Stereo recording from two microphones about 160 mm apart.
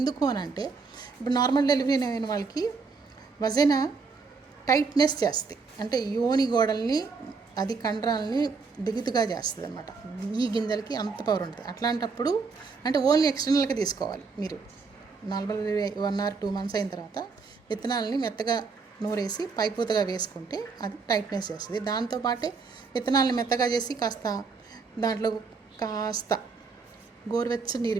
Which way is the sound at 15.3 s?
25° left (ahead or behind).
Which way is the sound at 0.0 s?
25° left (ahead or behind).